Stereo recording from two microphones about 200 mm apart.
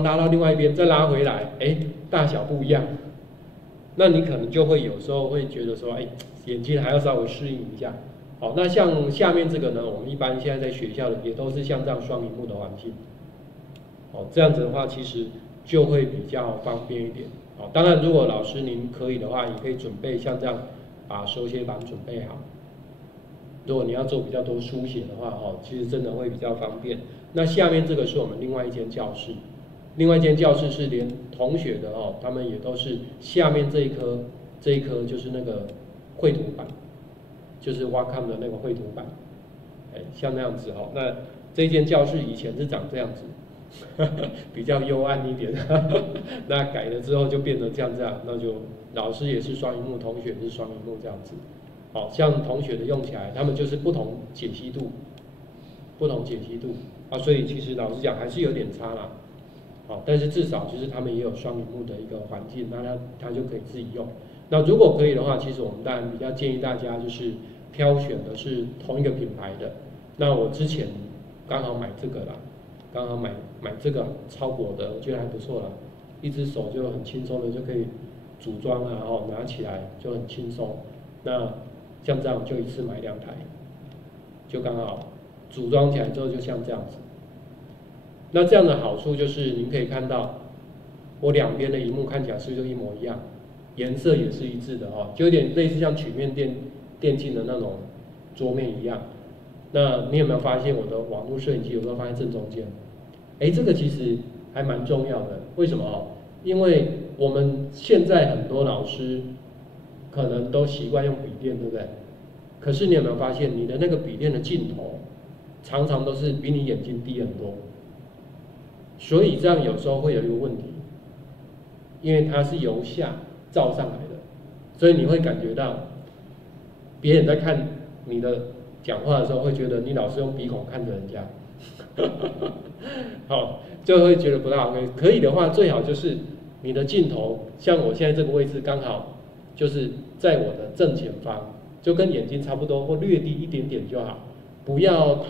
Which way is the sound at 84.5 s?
20° right (ahead or behind).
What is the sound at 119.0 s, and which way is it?
A man's voice, 20° right (ahead or behind).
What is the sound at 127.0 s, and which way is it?
A man's voice, 20° right (ahead or behind).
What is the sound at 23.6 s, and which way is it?
A man's voice, 20° right (ahead or behind).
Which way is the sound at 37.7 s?
20° right (ahead or behind).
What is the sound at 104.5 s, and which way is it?
A man's voice, 20° right (ahead or behind).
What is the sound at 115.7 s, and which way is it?
A man's voice, 20° right (ahead or behind).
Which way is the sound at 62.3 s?
20° right (ahead or behind).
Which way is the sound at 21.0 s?
20° right (ahead or behind).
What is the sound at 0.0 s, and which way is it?
A man's voice, 20° right (ahead or behind).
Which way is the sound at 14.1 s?
20° right (ahead or behind).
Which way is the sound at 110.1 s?
20° right (ahead or behind).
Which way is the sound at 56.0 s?
20° right (ahead or behind).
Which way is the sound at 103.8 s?
20° right (ahead or behind).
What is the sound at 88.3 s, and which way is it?
A man's voice, 20° right (ahead or behind).